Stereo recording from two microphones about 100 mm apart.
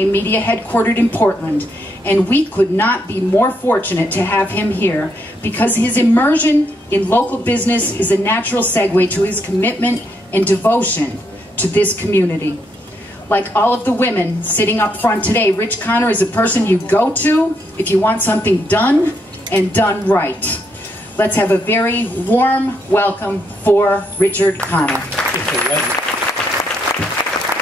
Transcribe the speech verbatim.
Media headquartered in Portland, and we could not be more fortunate to have him here because his immersion in local business is a natural segue to his commitment and devotion to this community. Like all of the women sitting up front today, Rich Connor is a person you go to if you want something done and done right. Let's have a very warm welcome for Richard Connor.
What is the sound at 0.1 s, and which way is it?
A woman's voice, 20° left (ahead or behind).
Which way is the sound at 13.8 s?
20° left (ahead or behind).